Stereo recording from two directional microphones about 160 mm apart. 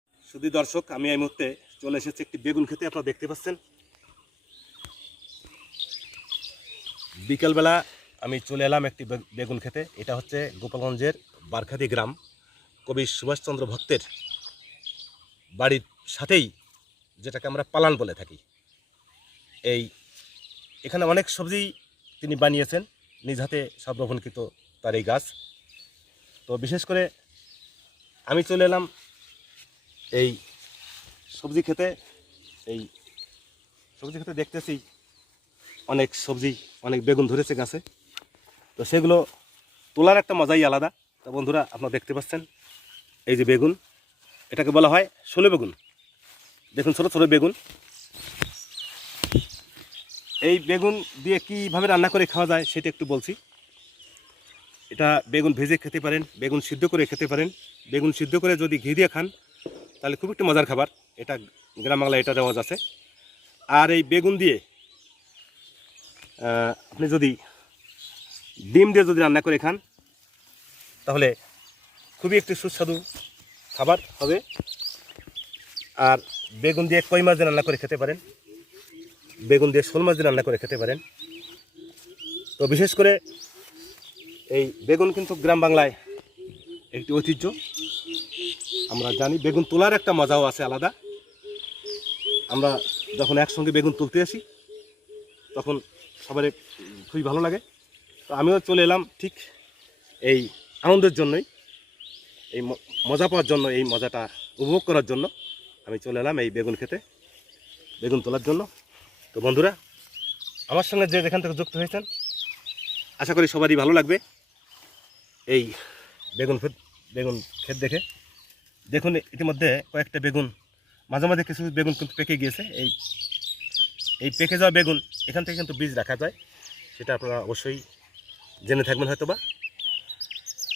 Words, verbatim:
শুধু দর্শক, আমি এই মুহূর্তে চলে এসেছি একটি বেগুন খেতে। আপনারা দেখতে পাচ্ছেন বিকেলবেলা আমি চলে এলাম একটি বেগুন খেতে। এটা হচ্ছে গোপালগঞ্জের বারখাদি গ্রাম। কবি সুভাষচন্দ্র ভক্তের বাড়ির সাথেই, যেটাকে আমরা পালান বলে থাকি। এই এখানে অনেক সবজি তিনি বানিয়েছেন, নিজ হাতে সব রোপণকৃত তার এই গাছ। তো বিশেষ করে আমি চলে এলাম এই সবজি খেতে। এই সবজি খেতে দেখতেছি অনেক সবজি, অনেক বেগুন ধরেছে গাছে। তো সেগুলো তোলার একটা মজাই আলাদা। তো বন্ধুরা, আপনারা দেখতে পাচ্ছেন এই যে বেগুন, এটাকে বলা হয় ষোলো বেগুন। দেখুন ছোটো ছোটো বেগুন। এই বেগুন দিয়ে কীভাবে রান্না করে খাওয়া যায় সেটা একটু বলছি। এটা বেগুন ভেজে খেতে পারেন, বেগুন সিদ্ধ করে খেতে পারেন। বেগুন সিদ্ধ করে যদি ঘি দিয়ে খান তাহলে খুব একটি মজার খাবার। এটা গ্রাম বাংলায় এটা রেওয়াজ আছে। আর এই বেগুন দিয়ে আপনি যদি ডিম দিয়ে যদি রান্না করে খান তাহলে খুবই একটি সুস্বাদু খাবার হবে। আর বেগুন দিয়ে কই মাছ দিয়ে রান্না করে খেতে পারেন, বেগুন দিয়ে শোল মাছ দিয়ে রান্না করে খেতে পারেন। তো বিশেষ করে এই বেগুন কিন্তু গ্রাম বাংলায় একটি ঐতিহ্য। আমরা জানি বেগুন তোলার একটা মজাও আছে আলাদা। আমরা যখন একসঙ্গে বেগুন তুলতে আসি তখন সবার খুবই ভালো লাগে। তো আমিও চলে এলাম ঠিক এই আনন্দের জন্যই, এই মজা পাওয়ার জন্য, এই মজাটা উপভোগ করার জন্য আমি চলে এলাম এই বেগুন খেতে, বেগুন তোলার জন্য। তো বন্ধুরা, আমার সঙ্গে যে যেখান থেকে যুক্ত হয়েছেন আশা করি সবারই ভালো লাগবে এই বেগুন ক্ষেত বেগুন ক্ষেত দেখে। দেখুন ইতিমধ্যে কয়েকটা বেগুন, মাঝে মাঝে কিছু বেগুন কিন্তু পেকে গিয়েছে। এই এই পেকে যাওয়া বেগুন এখান থেকে কিন্তু বীজ রাখা যায়, সেটা আপনারা অবশ্যই জেনে থাকবেন হয়তো বা।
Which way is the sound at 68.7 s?
Centre (ahead or behind).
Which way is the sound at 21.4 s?
20° left (ahead or behind).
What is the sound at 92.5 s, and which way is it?
Speech, 10° left (ahead or behind).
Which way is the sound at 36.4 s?
10° left (ahead or behind).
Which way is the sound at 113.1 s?
5° left (ahead or behind).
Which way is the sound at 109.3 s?
10° right (ahead or behind).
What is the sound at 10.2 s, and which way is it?
Speech, 20° left (ahead or behind).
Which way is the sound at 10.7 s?
5° left (ahead or behind).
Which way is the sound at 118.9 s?
10° left (ahead or behind).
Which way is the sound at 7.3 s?
10° left (ahead or behind).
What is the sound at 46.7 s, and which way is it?
Speech, 15° left (ahead or behind).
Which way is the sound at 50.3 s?
5° right (ahead or behind).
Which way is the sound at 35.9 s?
Centre (ahead or behind).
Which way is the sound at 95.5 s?
10° left (ahead or behind).